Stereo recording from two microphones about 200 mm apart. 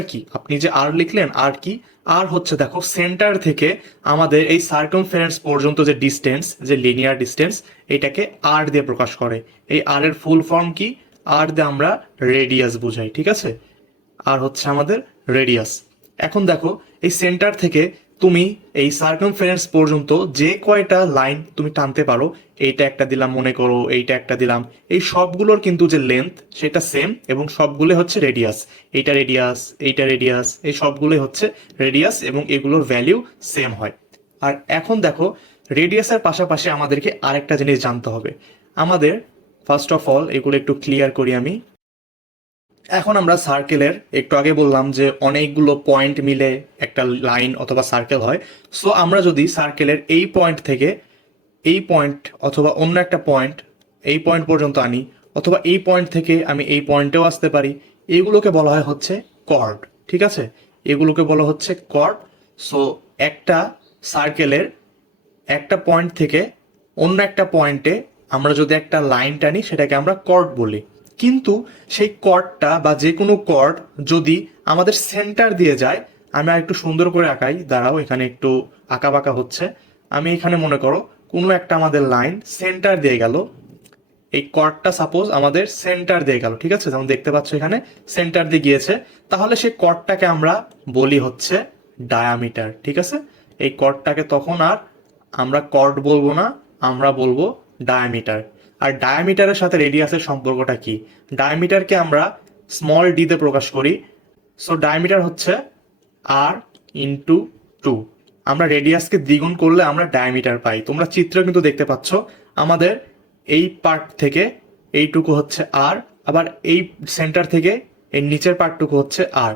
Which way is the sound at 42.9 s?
60° right (ahead or behind).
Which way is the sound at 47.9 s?
60° right (ahead or behind).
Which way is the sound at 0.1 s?
60° right (ahead or behind).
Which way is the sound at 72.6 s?
60° right (ahead or behind).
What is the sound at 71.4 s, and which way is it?
Speech, 60° right (ahead or behind).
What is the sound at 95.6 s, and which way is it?
Speech, 65° right (ahead or behind).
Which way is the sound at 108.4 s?
65° right (ahead or behind).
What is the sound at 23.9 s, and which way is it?
Speech, 60° right (ahead or behind).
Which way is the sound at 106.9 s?
65° right (ahead or behind).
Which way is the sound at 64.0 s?
60° right (ahead or behind).